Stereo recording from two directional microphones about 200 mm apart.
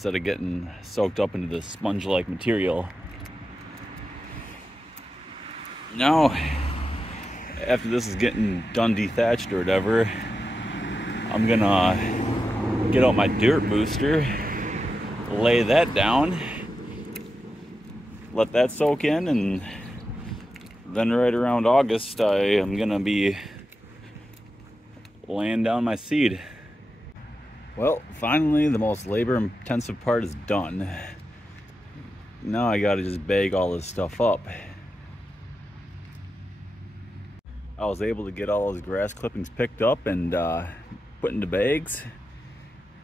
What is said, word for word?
instead of getting soaked up into the sponge-like material. Now, after this is getting done dethatched or whatever, I'm gonna get out my dirt booster, lay that down, let that soak in, and then right around August I am gonna be laying down my seed. Well, finally the most labor intensive part is done. Now I gotta just bag all this stuff up. I was able to get all those grass clippings picked up and uh, put into bags.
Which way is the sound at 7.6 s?
Centre (ahead or behind).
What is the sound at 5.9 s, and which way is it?
Speech, centre (ahead or behind).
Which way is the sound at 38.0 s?
5° left (ahead or behind).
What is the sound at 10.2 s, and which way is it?
Vehicle, 65° left (ahead or behind).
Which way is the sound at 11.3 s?
5° right (ahead or behind).